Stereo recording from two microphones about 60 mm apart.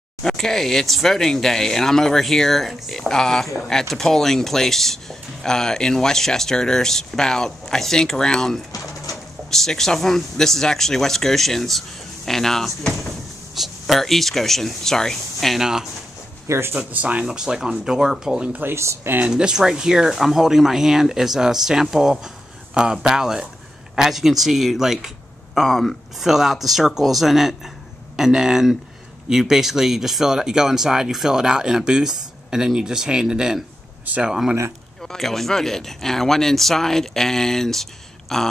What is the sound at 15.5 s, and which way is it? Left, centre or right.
Speech, centre.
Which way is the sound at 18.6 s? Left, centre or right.
Right.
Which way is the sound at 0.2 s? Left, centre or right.
Centre.